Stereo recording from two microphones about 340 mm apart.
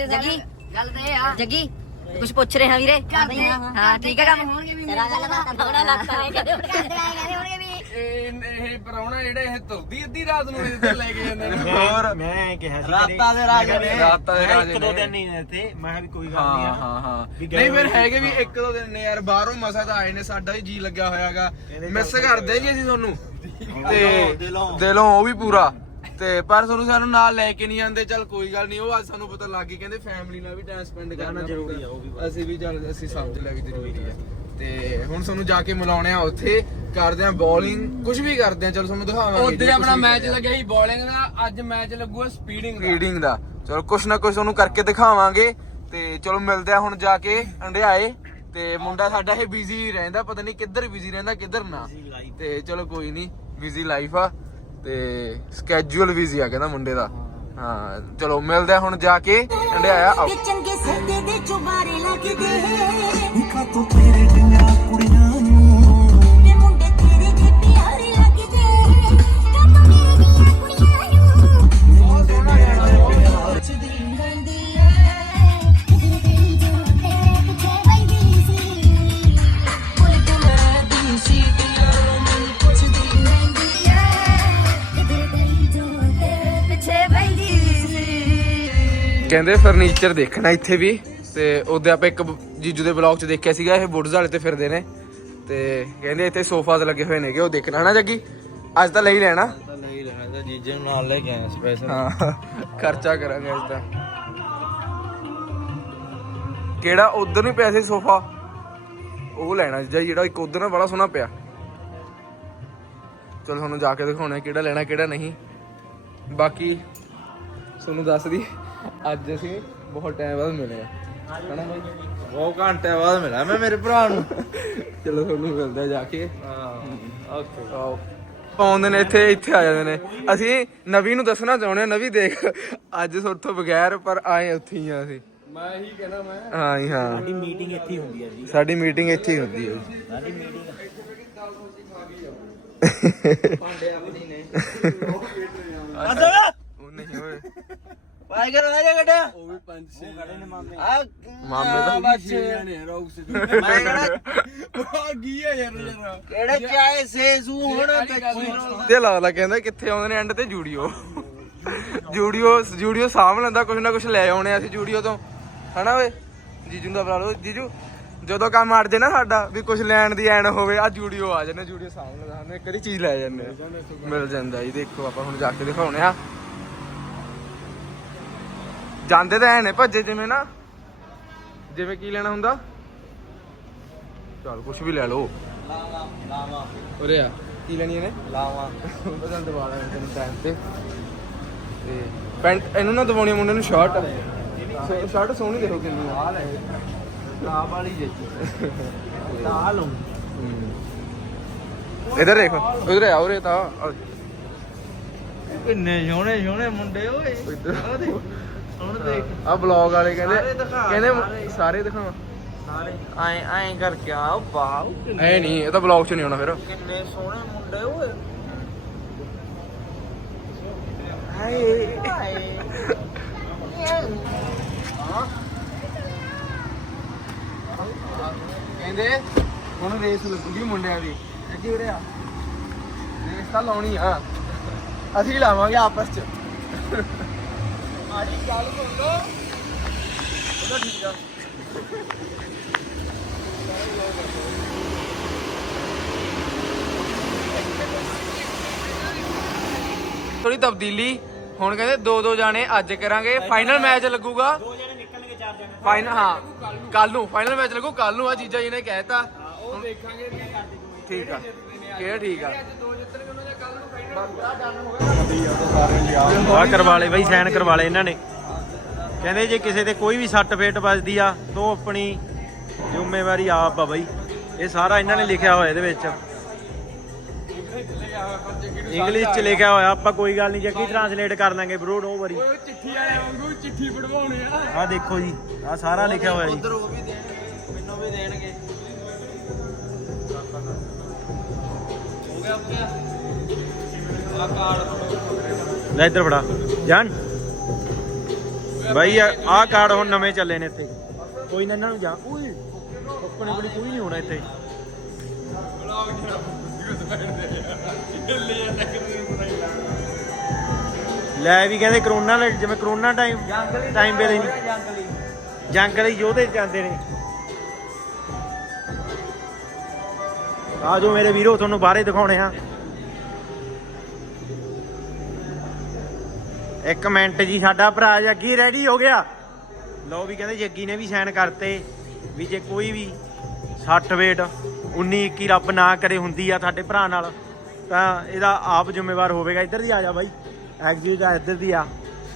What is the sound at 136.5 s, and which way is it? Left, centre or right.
Speech, centre.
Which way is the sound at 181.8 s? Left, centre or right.
Centre.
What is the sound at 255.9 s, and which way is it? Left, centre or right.
A man's voice, centre.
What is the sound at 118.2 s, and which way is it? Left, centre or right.
Speech, centre.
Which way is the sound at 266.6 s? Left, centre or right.
Centre.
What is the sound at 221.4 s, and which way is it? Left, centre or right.
Speech, centre.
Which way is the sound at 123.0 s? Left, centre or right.
Centre.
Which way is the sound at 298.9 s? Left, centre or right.
Centre.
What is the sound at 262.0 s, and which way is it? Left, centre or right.
A man's voice, centre.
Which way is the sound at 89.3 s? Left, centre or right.
Centre.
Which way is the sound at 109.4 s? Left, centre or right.
Centre.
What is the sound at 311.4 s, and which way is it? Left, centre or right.
Speech, centre.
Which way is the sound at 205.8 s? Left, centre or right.
Centre.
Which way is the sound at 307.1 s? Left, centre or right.
Centre.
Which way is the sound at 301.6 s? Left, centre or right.
Centre.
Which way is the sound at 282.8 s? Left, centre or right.
Right.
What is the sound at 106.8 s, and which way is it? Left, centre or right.
Speech, centre.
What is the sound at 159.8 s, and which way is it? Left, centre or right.
A man's voice, centre.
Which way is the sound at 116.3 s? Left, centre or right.
Centre.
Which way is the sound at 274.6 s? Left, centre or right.
Centre.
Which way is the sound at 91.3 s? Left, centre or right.
Centre.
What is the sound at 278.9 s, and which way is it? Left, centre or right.
Speech, centre.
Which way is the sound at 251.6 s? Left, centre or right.
Centre.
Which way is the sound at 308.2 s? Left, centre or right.
Centre.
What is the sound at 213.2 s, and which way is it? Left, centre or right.
A man's voice, centre.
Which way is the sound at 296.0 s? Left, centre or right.
Centre.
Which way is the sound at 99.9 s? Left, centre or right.
Left.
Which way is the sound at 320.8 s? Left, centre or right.
Centre.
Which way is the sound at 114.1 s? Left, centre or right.
Centre.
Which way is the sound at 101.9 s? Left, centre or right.
Centre.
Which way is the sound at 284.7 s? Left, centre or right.
Centre.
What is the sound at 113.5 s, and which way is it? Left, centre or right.
Speech, centre.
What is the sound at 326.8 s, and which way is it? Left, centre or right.
A man's voice, centre.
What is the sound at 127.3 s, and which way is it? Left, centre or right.
Speech, centre.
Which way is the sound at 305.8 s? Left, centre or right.
Centre.